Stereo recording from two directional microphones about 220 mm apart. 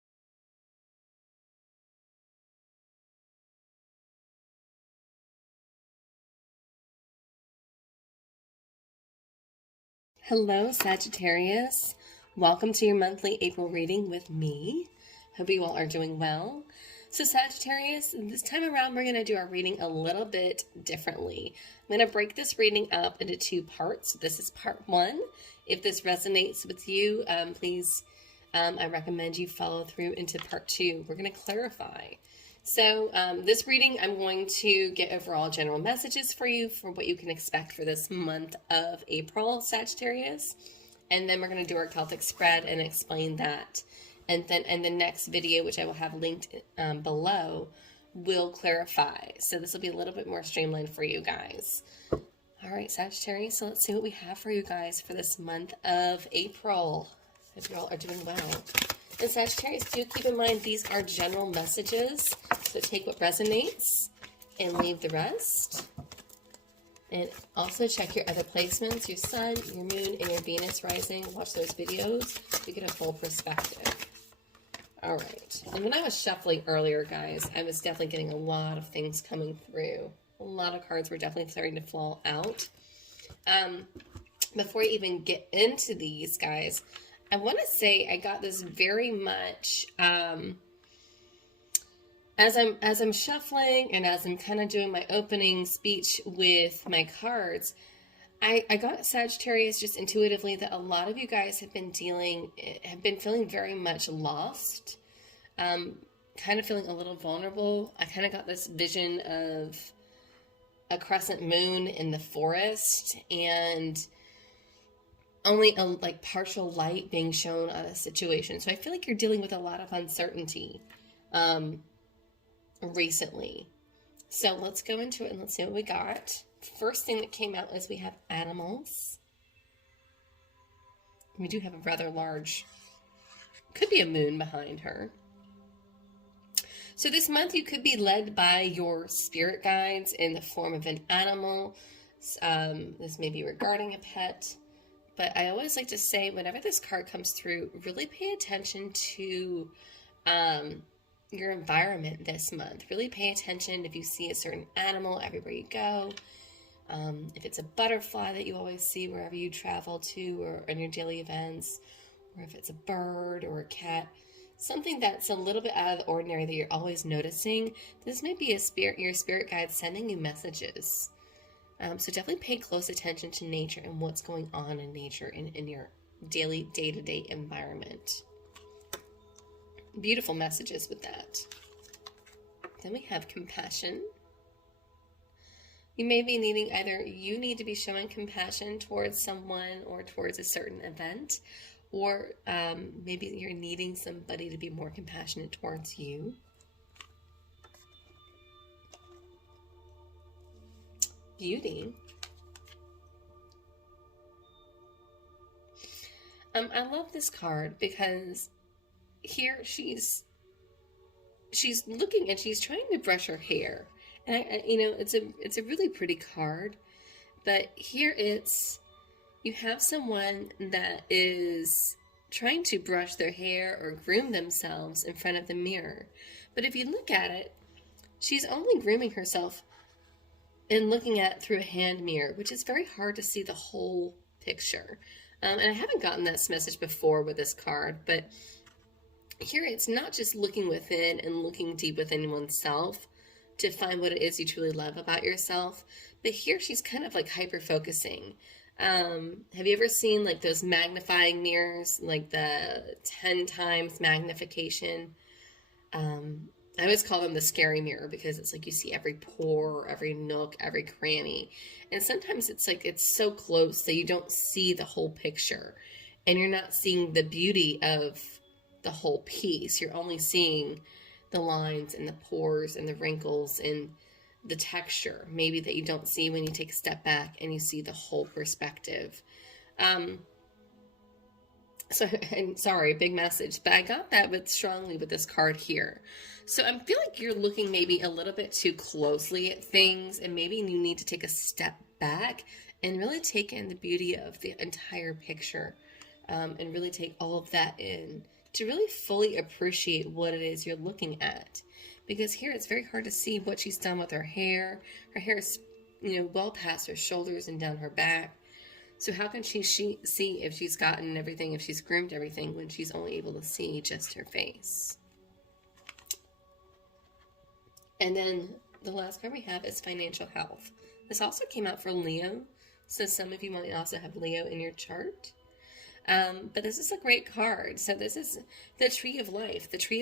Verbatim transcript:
Hello, Sagittarius. Welcome to your monthly April reading with me. Hope you all are doing well. So Sagittarius, this time around, we're going to do our reading a little bit differently. I'm going to break this reading up into two parts. This is part one. If this resonates with you, um, please, um, I recommend you follow through into part two. We're going to clarify. So um, this reading, I'm going to get overall general messages for you for what you can expect for this month of April, Sagittarius. And then we're going to do our Celtic spread and explain that. And then in the next video, which I will have linked um, below, will clarify. So this will be a little bit more streamlined for you guys. All right, Sagittarius, so let's see what we have for you guys for this month of April. Hope you all are doing well. And Sagittarius, do keep in mind these are general messages, so take what resonates and leave the rest. And also check your other placements, your sun, your moon, and your Venus rising. Watch those videos to get a full perspective. All right. And when I was shuffling earlier, guys, I was definitely getting a lot of things coming through. A lot of cards were definitely starting to fall out. Um, before you even get into these, guys, I want to say I got this very much, um, as I'm, as I'm shuffling and as I'm kind of doing my opening speech with my cards, I, I got Sagittarius just intuitively that a lot of you guys have been dealing, have been feeling very much lost, um, kind of feeling a little vulnerable. I kind of got this vision of a crescent moon in the forest and only a like partial light being shown on a situation. So I feel like you're dealing with a lot of uncertainty um, recently. So let's go into it and let's see what we got. First thing that came out is we have animals. We do have a rather large, could be a moon behind her. So this month you could be led by your spirit guides in the form of an animal. Um, this may be regarding a pet. But I always like to say, whenever this card comes through, really pay attention to um, your environment this month. Really pay attention if you see a certain animal everywhere you go. Um, if it's a butterfly that you always see wherever you travel to or in your daily events. Or if it's a bird or a cat. Something that's a little bit out of the ordinary that you're always noticing. This might be a spirit, your spirit guide sending you messages. Um, so definitely pay close attention to nature and what's going on in nature in, in your daily, day-to-day environment. Beautiful messages with that. Then we have compassion. You may be needing either you need to be showing compassion towards someone or towards a certain event, or um, maybe you're needing somebody to be more compassionate towards you. Beauty. Um, I love this card because here she's she's looking and she's trying to brush her hair. And I, I, you know, it's a it's a really pretty card, but here it's you have someone that is trying to brush their hair or groom themselves in front of the mirror. But if you look at it, she's only grooming herself and looking at it through a hand mirror, which is very hard to see the whole picture. Um, and I haven't gotten this message before with this card, but here it's not just looking within and looking deep within oneself to find what it is you truly love about yourself, but here she's kind of like hyper-focusing. Um, have you ever seen like those magnifying mirrors, like the ten times magnification? Um, I always call them the scary mirror because it's like you see every pore, every nook, every cranny. And sometimes it's like it's so close that you don't see the whole picture and you're not seeing the beauty of the whole piece. You're only seeing the lines and the pores and the wrinkles and the texture, maybe that you don't see when you take a step back and you see the whole perspective. Um, so, I'm sorry, big message, but I got that with strongly with this card here. So I feel like you're looking maybe a little bit too closely at things, and maybe you need to take a step back and really take in the beauty of the entire picture, um, and really take all of that in to really fully appreciate what it is you're looking at. Because here it's very hard to see what she's done with her hair. Her hair is, you know, well past her shoulders and down her back. So how can she, she see if she's gotten everything, if she's groomed everything, when she's only able to see just her face? And then the last card we have is financial health. This also came out for Leo, so some of you might also have Leo in your chart. Um, but this is a great card. So this is the Tree of Life. The Tree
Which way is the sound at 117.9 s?
40° left (ahead or behind).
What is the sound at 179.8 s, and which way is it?
A woman's voice, 40° left (ahead or behind).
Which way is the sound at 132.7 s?
15° left (ahead or behind).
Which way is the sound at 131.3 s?
40° left (ahead or behind).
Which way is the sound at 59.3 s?
40° left (ahead or behind).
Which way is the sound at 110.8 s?
40° left (ahead or behind).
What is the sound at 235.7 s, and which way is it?
A woman's voice, 40° left (ahead or behind).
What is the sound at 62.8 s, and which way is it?
Speech, 40° left (ahead or behind).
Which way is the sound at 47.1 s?
40° left (ahead or behind).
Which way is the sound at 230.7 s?
40° left (ahead or behind).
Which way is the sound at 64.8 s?
40° left (ahead or behind).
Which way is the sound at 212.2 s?
45° left (ahead or behind).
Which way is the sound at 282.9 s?
40° left (ahead or behind).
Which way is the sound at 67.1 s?
40° left (ahead or behind).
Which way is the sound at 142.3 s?
40° left (ahead or behind).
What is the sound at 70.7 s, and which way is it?
Speech, 35° left (ahead or behind).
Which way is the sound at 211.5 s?
45° left (ahead or behind).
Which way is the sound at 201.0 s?
40° left (ahead or behind).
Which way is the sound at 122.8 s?
40° left (ahead or behind).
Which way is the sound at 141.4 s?
40° left (ahead or behind).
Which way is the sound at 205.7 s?
40° left (ahead or behind).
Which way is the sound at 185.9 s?
40° left (ahead or behind).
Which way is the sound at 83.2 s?
40° left (ahead or behind).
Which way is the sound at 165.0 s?
40° left (ahead or behind).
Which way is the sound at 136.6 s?
45° left (ahead or behind).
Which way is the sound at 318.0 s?
40° left (ahead or behind).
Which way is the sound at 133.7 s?
45° left (ahead or behind).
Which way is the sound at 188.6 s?
40° left (ahead or behind).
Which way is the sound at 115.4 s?
45° left (ahead or behind).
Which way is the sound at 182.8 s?
40° left (ahead or behind).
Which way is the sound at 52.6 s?
40° left (ahead or behind).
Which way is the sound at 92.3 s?
40° left (ahead or behind).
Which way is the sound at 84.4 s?
40° left (ahead or behind).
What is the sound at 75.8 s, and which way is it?
Speech, 40° left (ahead or behind).